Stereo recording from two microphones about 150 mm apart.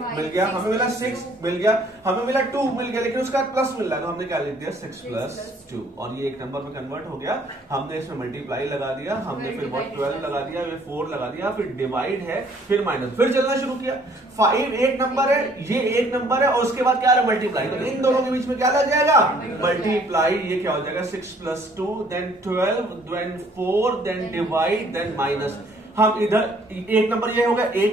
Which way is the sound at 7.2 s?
20° right (ahead or behind).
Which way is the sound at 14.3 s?
20° right (ahead or behind).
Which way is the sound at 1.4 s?
20° right (ahead or behind).